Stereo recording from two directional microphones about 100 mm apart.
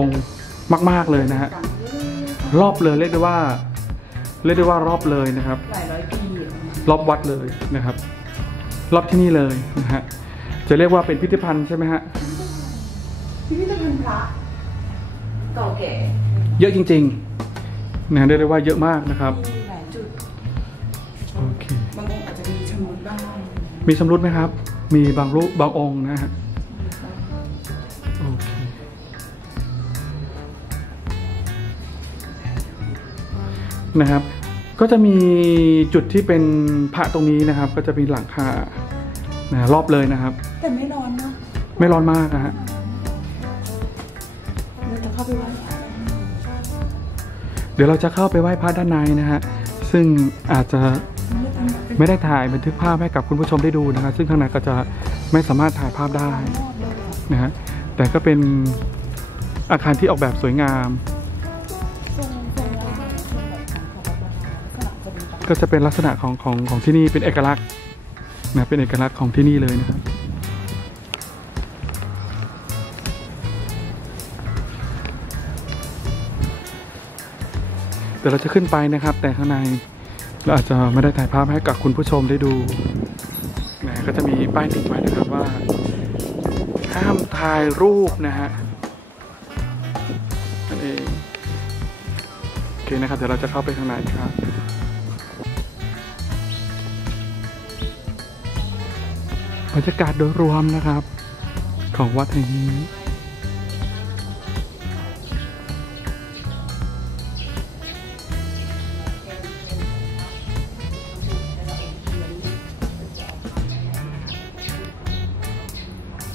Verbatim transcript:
มากๆเลยนะฮะรอบเลยเรียกได้ว่าเรียกได้ว่ารอบเลยนะครับหลายร้อยปีรอบวัดเลยนะครับรอบที่นี่เลยนะฮะจะเรียกว่าเป็นพิพิธภัณฑ์ใช่ไหมฮะพิพิธภัณฑ์พระเก่าแก่เยอะจริงๆนะเรียกได้ว่าเยอะมากนะครับมีหลายจุดโอเคบางองค์อาจจะมีชำรุดบ้างมีชำรุดไหมครับมีบางรูปบางองค์นะฮะโอเคนะครับก็จะมีจุดที่เป็นพระตรงนี้นะครับก็จะมีหลังคานะรอบเลยนะครับแต่ไม่ร้อนนะไม่ร้อนมากนะฮะเราจะเข้าไปไหว้พระเดี๋ยวเราจะเข้าไปไหว้พระด้านในนะฮะซึ่งอาจจะไม่ได้ถ่ายบันทึกภาพให้กับคุณผู้ชมได้ดูนะฮะซึ่งข้างในก็จะไม่สามารถถ่ายภาพได้นะฮะแต่ก็เป็นอาคารที่ออกแบบสวยงามก็จะเป็นลักษณะของของของที่นี่เป็นเอกลักษณ์นะเป็นเอกลักษณ์ของที่นี่เลยนะครับเดี๋ยวเราจะขึ้นไปนะครับแต่ข้างในเราอาจจะไม่ได้ถ่ายภาพให้กับคุณผู้ชมได้ดูนะก็จะมีป้ายติดไว้นะครับว่าห้ามถ่ายรูปนะฮะนั่นเองโอเคนะครับเดี๋ยวเราจะเข้าไปข้างในครับบรรยากาศโดยรวมนะครับของวัดแห่งนี้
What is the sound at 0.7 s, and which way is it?
Speech, centre (ahead or behind).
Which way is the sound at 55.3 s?
5° left (ahead or behind).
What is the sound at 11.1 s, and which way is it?
Speech, 20° left (ahead or behind).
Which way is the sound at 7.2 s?
Centre (ahead or behind).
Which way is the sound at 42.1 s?
5° left (ahead or behind).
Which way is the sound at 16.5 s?
10° left (ahead or behind).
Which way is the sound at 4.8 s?
Centre (ahead or behind).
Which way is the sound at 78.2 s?
15° left (ahead or behind).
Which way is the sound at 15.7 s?
20° right (ahead or behind).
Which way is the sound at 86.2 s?
Centre (ahead or behind).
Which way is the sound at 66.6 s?
Centre (ahead or behind).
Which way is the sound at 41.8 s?
10° left (ahead or behind).